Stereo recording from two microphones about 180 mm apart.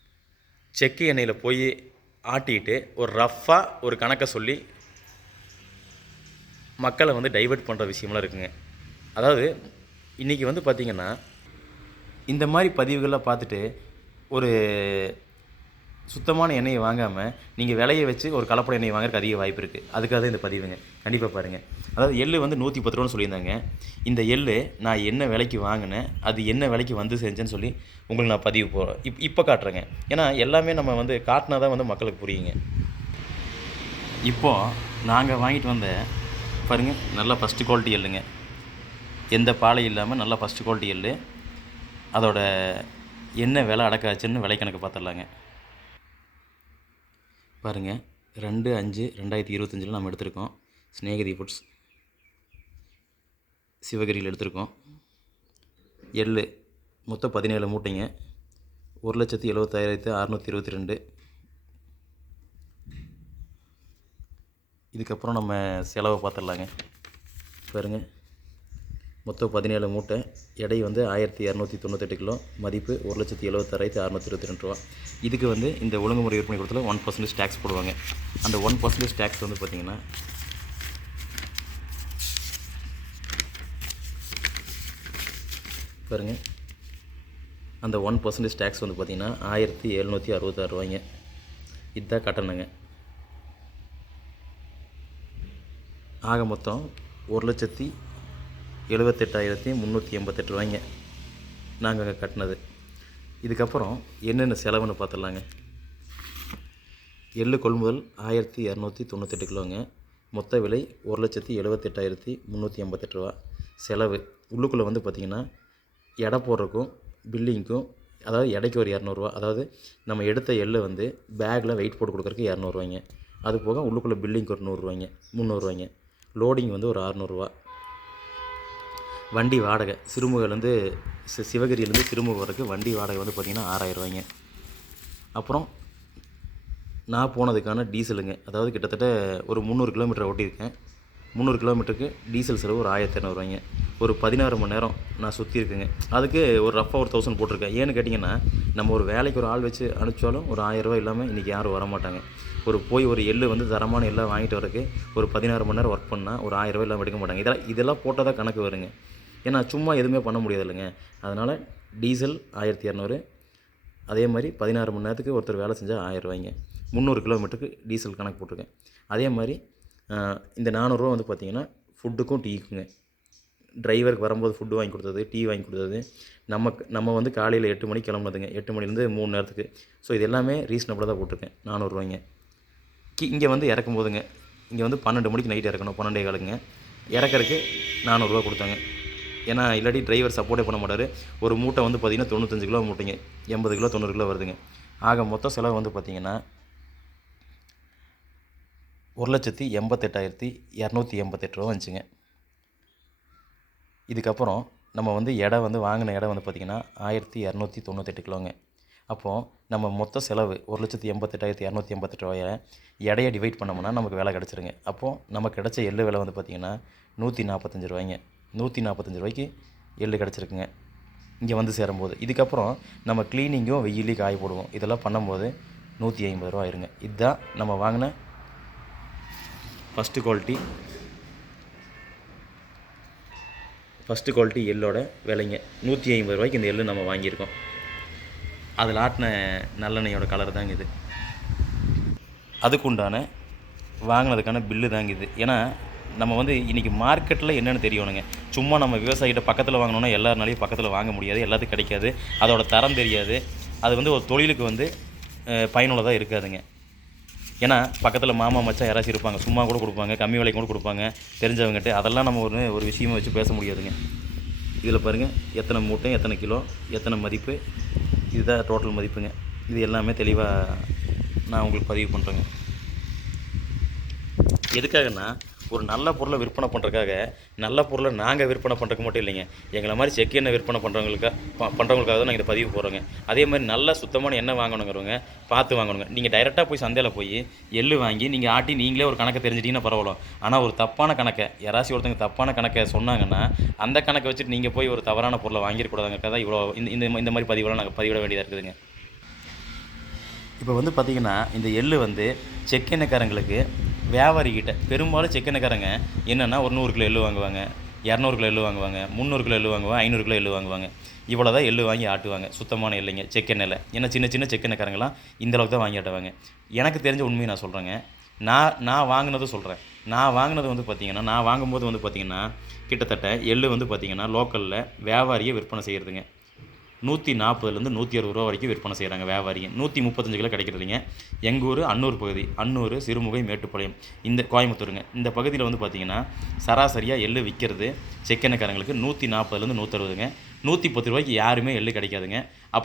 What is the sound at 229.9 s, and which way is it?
Speech, 5° right (ahead or behind).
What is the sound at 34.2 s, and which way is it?
Speech, 10° left (ahead or behind).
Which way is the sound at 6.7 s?
5° left (ahead or behind).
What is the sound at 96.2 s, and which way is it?
Speech, 10° left (ahead or behind).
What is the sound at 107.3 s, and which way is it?
Speech, 5° left (ahead or behind).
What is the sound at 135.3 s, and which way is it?
Speech, 5° left (ahead or behind).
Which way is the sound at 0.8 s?
5° left (ahead or behind).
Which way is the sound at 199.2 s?
5° left (ahead or behind).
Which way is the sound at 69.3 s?
5° left (ahead or behind).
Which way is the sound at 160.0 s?
5° left (ahead or behind).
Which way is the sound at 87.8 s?
5° left (ahead or behind).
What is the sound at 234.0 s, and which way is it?
Speech, 5° left (ahead or behind).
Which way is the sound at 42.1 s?
5° left (ahead or behind).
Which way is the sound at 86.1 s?
10° left (ahead or behind).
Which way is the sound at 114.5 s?
5° left (ahead or behind).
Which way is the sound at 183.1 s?
5° left (ahead or behind).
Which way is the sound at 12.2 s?
10° left (ahead or behind).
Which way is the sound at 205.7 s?
5° left (ahead or behind).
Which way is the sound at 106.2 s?
35° right (ahead or behind).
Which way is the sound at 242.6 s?
5° left (ahead or behind).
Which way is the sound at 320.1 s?
5° left (ahead or behind).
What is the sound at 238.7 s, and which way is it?
Speech, centre (ahead or behind).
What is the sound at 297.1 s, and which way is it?
Speech, 5° left (ahead or behind).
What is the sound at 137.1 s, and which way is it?
Speech, 5° left (ahead or behind).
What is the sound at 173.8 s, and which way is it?
Speech, 5° left (ahead or behind).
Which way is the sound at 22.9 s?
5° left (ahead or behind).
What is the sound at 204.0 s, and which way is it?
Speech, 5° left (ahead or behind).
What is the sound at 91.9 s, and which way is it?
Speech, 10° left (ahead or behind).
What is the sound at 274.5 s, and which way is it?
A man's voice, 5° left (ahead or behind).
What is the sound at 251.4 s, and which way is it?
Speech, 5° left (ahead or behind).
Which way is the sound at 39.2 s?
5° left (ahead or behind).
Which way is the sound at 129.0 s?
5° left (ahead or behind).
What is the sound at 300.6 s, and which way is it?
Speech, 10° left (ahead or behind).